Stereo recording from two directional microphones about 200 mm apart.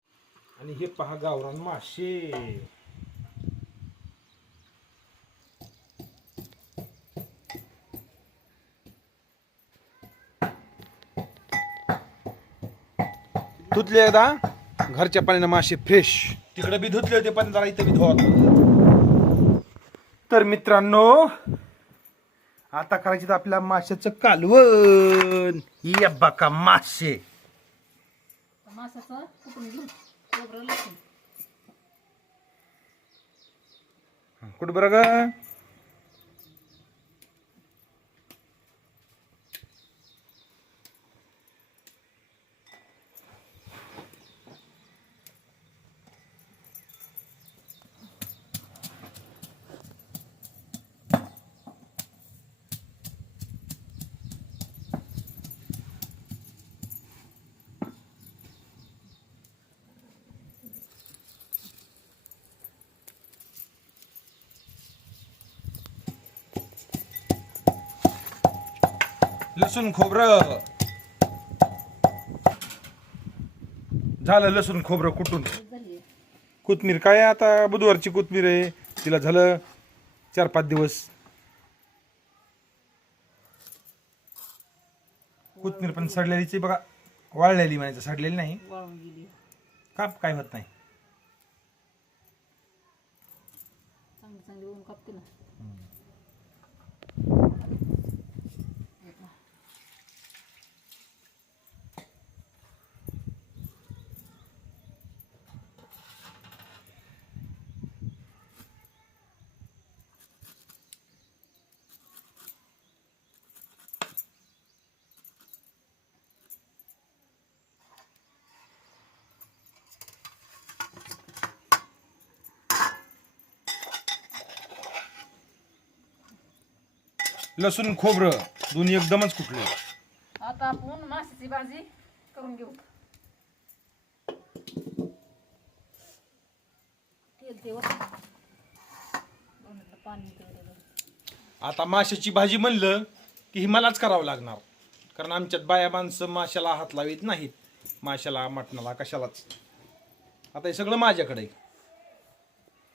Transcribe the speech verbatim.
आणि हे पहा गावरान मासे. धुतले एकदा घरच्या पाण्याने मासे फ्रेश. तिकडे बी धुतले होते पण जरा इथे बी धुवा. तर मित्रांनो आता करायचं आपल्या माशाचं कालवण. या बघा मासे. माशाचं कुठं बरं ग लसूण खोबरं झालं. लसूण खोबरं कुटून. कोथमीर काय आता बुधवारची कोथमीर आहे. तिला झालं चार पाच दिवस. कोथमीर पण सडलेलीची बघा. वाळलेली म्हणायचं, सडलेली नाही. का काय होत नाही. लसूण खोबरं दोन्ही एकदमच कुठले. आता आपण माशाची भाजी करून घेऊ. तेल तेवढं पाणी. आता माशाची भाजी म्हणलं की ही मलाच करावं लागणार, कारण आमच्यात बाया माणसं माशाला हात लावीत नाहीत. माशाला मटणाला कशालाच. आता हे सगळं माझ्याकडे.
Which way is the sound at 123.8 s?
25° left (ahead or behind).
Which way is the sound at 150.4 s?
Centre (ahead or behind).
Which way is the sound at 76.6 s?
10° left (ahead or behind).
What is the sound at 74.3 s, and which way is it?
Speech, 10° left (ahead or behind).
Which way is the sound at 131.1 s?
10° right (ahead or behind).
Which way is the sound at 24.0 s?
30° left (ahead or behind).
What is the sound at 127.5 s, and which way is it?
Speech, centre (ahead or behind).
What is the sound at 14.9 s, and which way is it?
A man's voice, 20° left (ahead or behind).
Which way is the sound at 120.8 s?
25° left (ahead or behind).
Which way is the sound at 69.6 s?
Centre (ahead or behind).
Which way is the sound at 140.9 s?
Centre (ahead or behind).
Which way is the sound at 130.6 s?
Centre (ahead or behind).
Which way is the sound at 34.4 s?
10° left (ahead or behind).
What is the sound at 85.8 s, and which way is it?
Speech, 10° left (ahead or behind).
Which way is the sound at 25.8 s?
10° left (ahead or behind).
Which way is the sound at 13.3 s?
15° left (ahead or behind).